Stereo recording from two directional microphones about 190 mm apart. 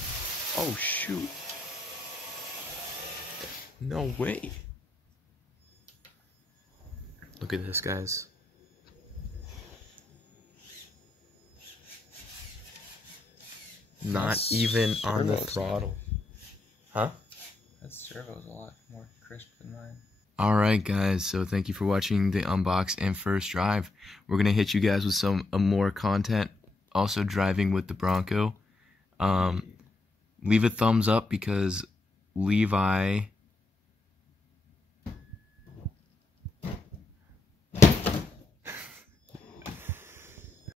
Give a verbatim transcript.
Oh, shoot. No way. Look at this, guys. Not That's even on the throttle. Huh? That servo is a lot more crisp than mine. Alright guys, so thank you for watching the unbox and first drive. We're going to hit you guys with some uh, more content, also driving with the Bronco. Um, leave a thumbs up because Levi...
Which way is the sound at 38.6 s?
10° right (ahead or behind).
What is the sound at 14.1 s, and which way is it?
Speech, 5° right (ahead or behind).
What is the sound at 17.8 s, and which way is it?
Speech, 10° left (ahead or behind).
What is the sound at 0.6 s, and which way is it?
Speech, 5° left (ahead or behind).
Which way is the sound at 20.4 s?
5° right (ahead or behind).